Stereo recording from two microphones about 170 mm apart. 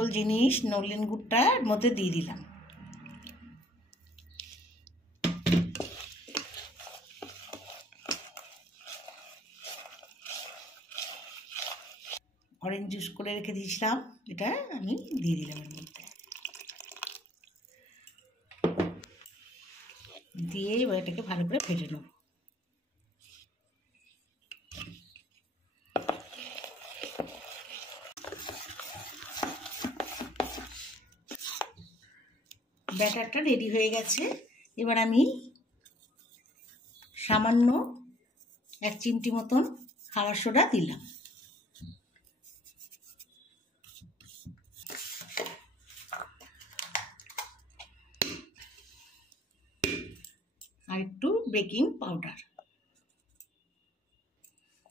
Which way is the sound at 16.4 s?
15° left (ahead or behind).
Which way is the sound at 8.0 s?
20° left (ahead or behind).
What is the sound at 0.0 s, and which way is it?
Speech, 35° left (ahead or behind).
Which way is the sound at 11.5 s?
15° left (ahead or behind).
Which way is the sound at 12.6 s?
40° left (ahead or behind).